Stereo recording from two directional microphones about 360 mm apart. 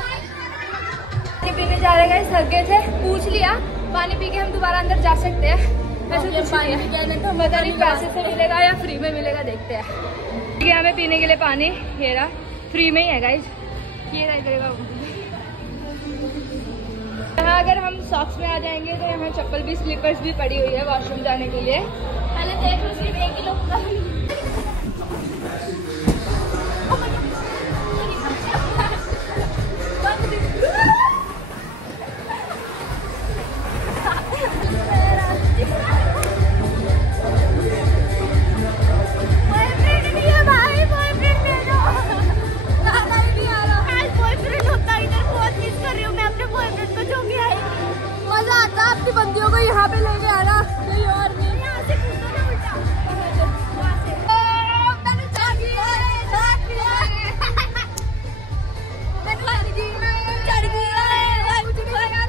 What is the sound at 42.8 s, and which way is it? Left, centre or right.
Music, centre.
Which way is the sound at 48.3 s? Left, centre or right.
Centre.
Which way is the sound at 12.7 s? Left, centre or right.
Centre.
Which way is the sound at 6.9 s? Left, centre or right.
Centre.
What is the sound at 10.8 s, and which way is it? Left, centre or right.
A woman's voice, centre.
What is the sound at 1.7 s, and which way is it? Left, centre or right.
A woman's voice, centre.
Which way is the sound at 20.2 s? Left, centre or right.
Left.